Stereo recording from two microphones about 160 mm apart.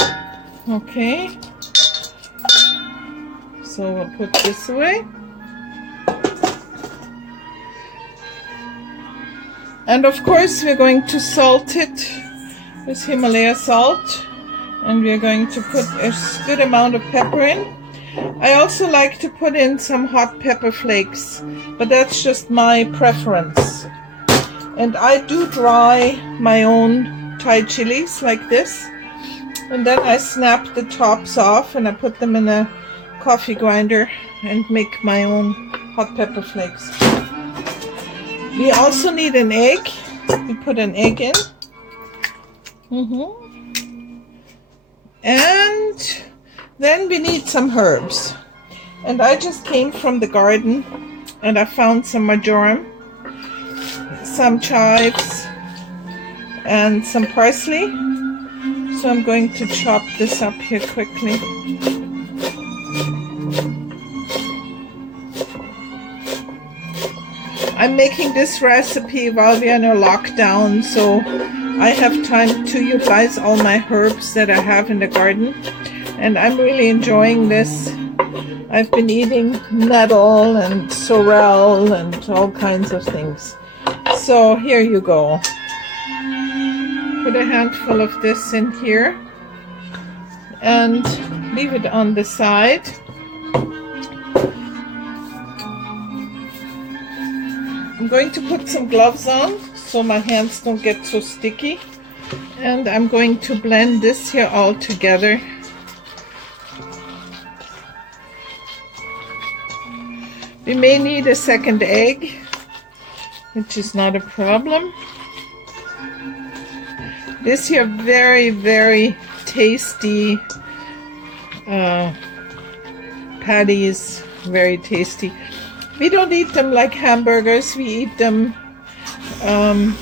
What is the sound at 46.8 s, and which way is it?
A woman's voice, 45° left (ahead or behind).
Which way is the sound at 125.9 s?
45° left (ahead or behind).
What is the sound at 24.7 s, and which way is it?
Speech, 40° left (ahead or behind).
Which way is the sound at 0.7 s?
50° left (ahead or behind).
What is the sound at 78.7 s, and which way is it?
Speech, 45° left (ahead or behind).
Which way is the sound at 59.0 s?
40° left (ahead or behind).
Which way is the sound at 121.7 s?
55° left (ahead or behind).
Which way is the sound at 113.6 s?
50° left (ahead or behind).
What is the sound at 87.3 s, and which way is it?
A woman's voice, 60° left (ahead or behind).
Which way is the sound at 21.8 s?
45° left (ahead or behind).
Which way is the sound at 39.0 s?
50° left (ahead or behind).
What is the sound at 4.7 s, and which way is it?
A woman's voice, 60° left (ahead or behind).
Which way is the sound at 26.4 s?
50° left (ahead or behind).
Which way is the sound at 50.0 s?
50° left (ahead or behind).